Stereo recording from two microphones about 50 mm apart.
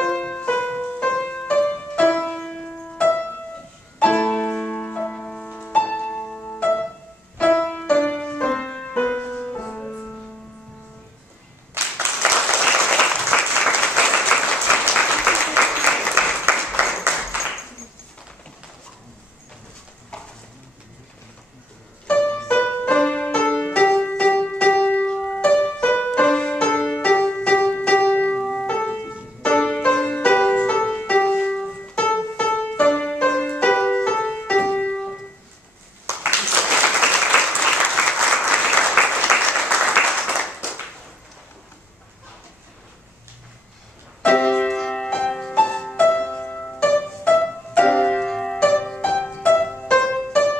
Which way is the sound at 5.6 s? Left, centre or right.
Left.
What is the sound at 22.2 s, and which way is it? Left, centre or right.
Music, left.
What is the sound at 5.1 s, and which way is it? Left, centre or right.
Music, centre.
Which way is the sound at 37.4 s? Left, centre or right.
Centre.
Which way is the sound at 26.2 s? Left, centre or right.
Centre.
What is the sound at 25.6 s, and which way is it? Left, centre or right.
Music, left.